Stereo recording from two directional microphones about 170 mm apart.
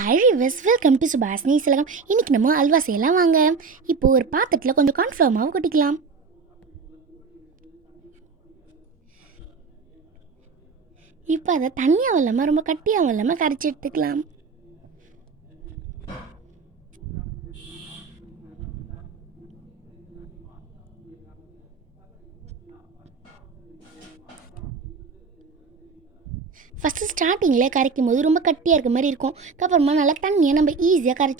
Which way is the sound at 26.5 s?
50° right (ahead or behind).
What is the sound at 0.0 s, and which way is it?
Speech, 55° right (ahead or behind).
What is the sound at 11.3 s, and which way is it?
Speech, 50° right (ahead or behind).